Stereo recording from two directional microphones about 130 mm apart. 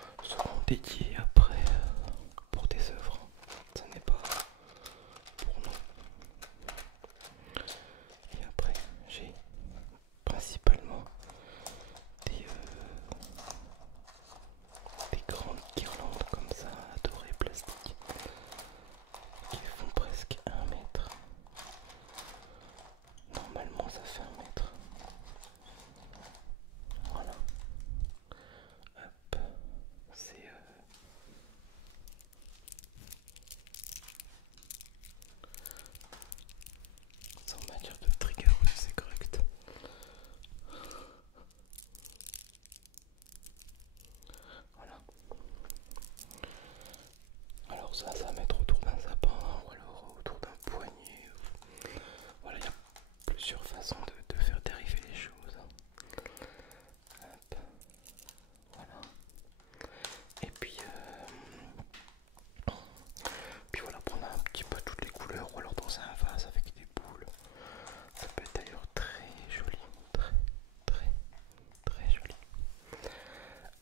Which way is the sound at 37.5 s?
55° left (ahead or behind).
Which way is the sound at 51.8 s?
60° right (ahead or behind).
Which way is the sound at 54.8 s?
60° left (ahead or behind).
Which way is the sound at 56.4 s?
10° left (ahead or behind).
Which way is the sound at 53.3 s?
50° right (ahead or behind).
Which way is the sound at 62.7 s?
45° right (ahead or behind).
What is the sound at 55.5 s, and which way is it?
Whispering, 40° left (ahead or behind).